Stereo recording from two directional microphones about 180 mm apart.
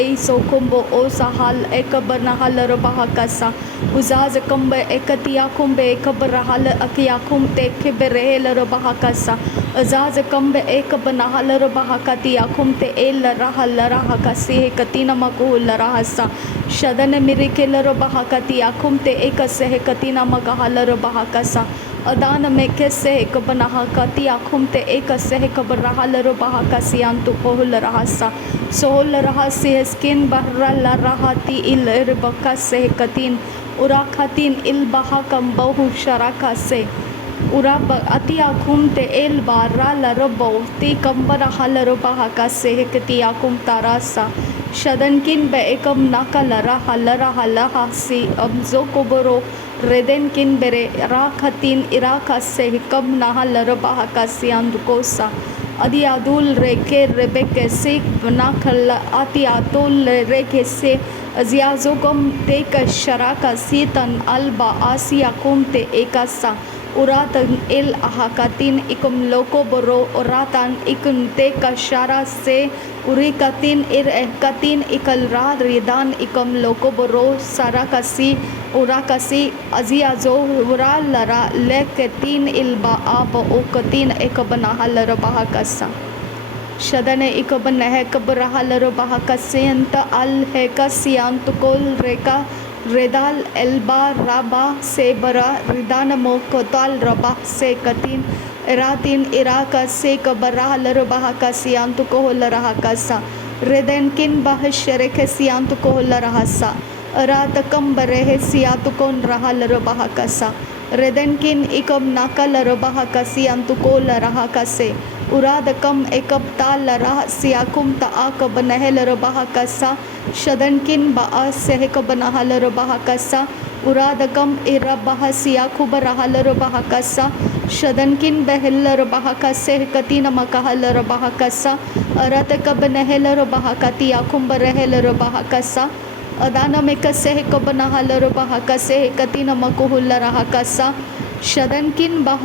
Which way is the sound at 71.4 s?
45° left (ahead or behind).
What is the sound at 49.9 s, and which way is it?
Speech, 40° left (ahead or behind).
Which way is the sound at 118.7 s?
45° left (ahead or behind).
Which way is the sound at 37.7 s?
45° left (ahead or behind).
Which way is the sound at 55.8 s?
40° left (ahead or behind).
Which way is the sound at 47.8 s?
45° left (ahead or behind).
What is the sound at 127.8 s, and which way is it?
A woman's voice, 45° left (ahead or behind).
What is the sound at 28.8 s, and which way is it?
A woman's voice, 40° left (ahead or behind).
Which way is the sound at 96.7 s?
45° left (ahead or behind).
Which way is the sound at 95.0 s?
45° left (ahead or behind).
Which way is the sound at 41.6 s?
45° left (ahead or behind).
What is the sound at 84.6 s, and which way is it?
A woman's voice, 45° left (ahead or behind).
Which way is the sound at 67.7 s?
45° left (ahead or behind).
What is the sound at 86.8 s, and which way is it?
A woman's voice, 45° left (ahead or behind).